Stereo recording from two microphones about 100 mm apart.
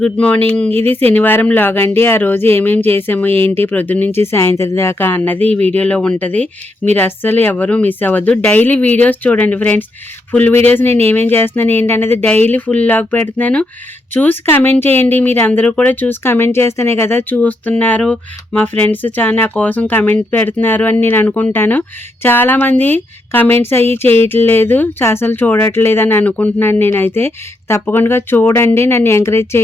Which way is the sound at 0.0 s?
10° left (ahead or behind).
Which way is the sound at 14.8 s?
20° left (ahead or behind).